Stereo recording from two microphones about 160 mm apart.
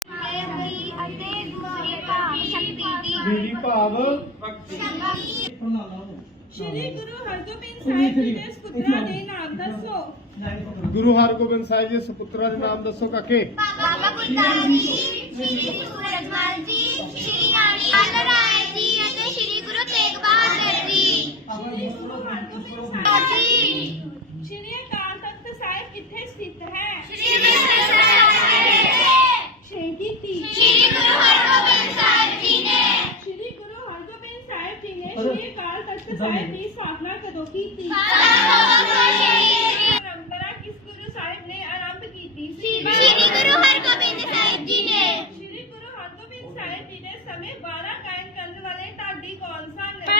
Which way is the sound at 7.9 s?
65° left (ahead or behind).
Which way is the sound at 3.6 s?
70° left (ahead or behind).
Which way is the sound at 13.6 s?
10° right (ahead or behind).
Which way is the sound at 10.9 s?
90° left.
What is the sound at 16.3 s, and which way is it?
A child's voice, 15° right (ahead or behind).